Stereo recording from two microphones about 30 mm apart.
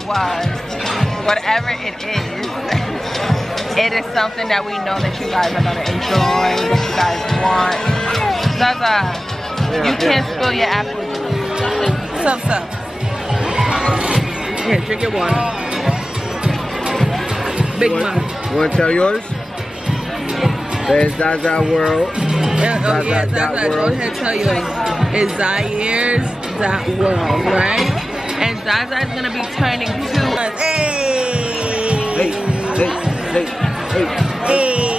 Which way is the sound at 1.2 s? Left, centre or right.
Centre.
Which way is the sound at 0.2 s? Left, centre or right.
Centre.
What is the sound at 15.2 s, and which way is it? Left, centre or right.
Speech, right.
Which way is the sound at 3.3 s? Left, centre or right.
Centre.